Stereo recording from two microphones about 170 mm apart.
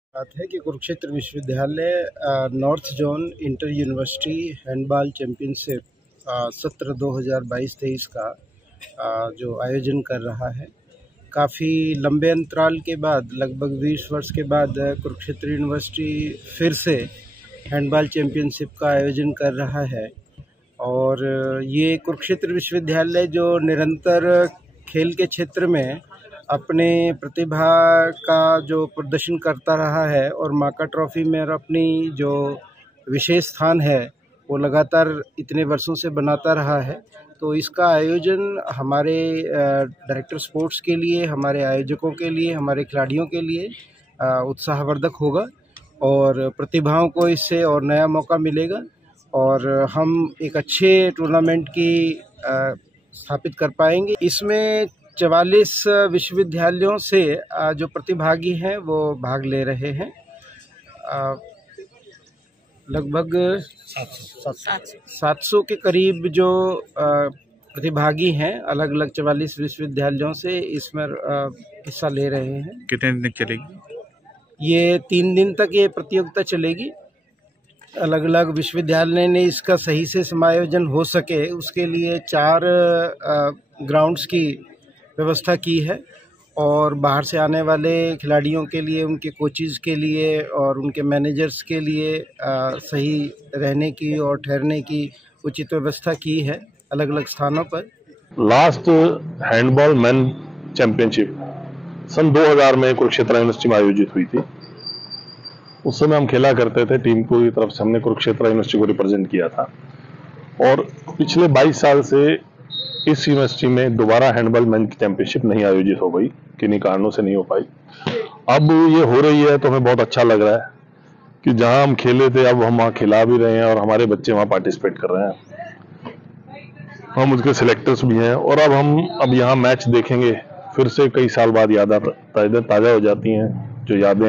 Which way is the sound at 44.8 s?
10° right (ahead or behind).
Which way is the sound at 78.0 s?
10° right (ahead or behind).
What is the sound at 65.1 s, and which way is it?
Speech, 10° right (ahead or behind).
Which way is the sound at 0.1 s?
10° right (ahead or behind).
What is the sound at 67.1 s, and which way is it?
A man's voice, 10° right (ahead or behind).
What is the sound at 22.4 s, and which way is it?
Speech, 10° right (ahead or behind).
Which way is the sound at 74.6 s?
10° right (ahead or behind).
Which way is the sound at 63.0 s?
5° right (ahead or behind).